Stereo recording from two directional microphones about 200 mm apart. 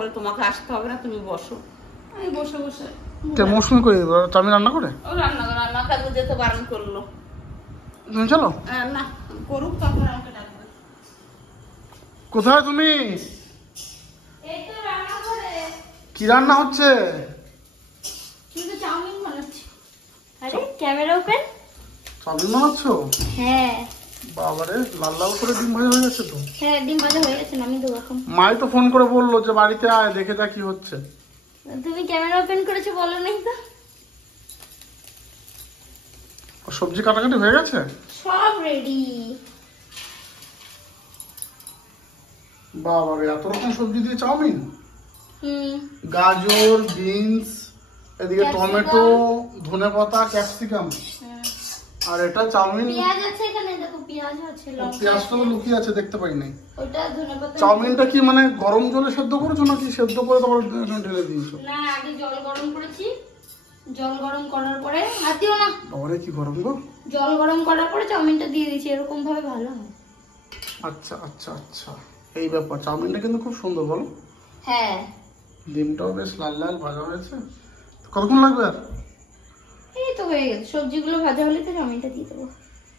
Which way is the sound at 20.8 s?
5° left (ahead or behind).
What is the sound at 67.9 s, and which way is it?
A woman's voice, centre (ahead or behind).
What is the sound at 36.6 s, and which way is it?
A woman's voice, 5° left (ahead or behind).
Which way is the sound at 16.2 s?
15° left (ahead or behind).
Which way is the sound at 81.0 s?
45° left (ahead or behind).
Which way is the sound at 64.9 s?
5° left (ahead or behind).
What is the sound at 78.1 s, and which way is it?
A woman's voice, 10° left (ahead or behind).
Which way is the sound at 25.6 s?
10° left (ahead or behind).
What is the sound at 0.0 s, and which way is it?
A man's voice, centre (ahead or behind).